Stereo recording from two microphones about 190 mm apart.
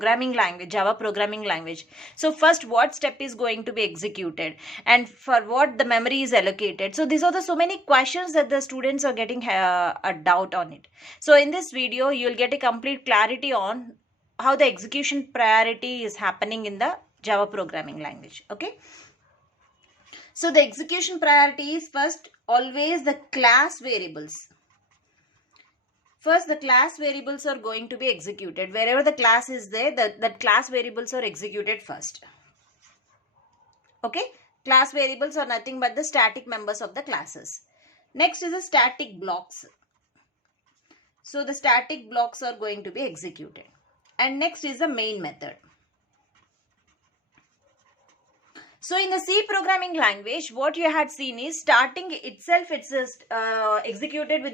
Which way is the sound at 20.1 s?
20° left (ahead or behind).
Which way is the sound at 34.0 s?
10° left (ahead or behind).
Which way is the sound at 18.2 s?
5° left (ahead or behind).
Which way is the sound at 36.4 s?
20° left (ahead or behind).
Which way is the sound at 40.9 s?
25° left (ahead or behind).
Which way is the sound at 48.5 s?
20° left (ahead or behind).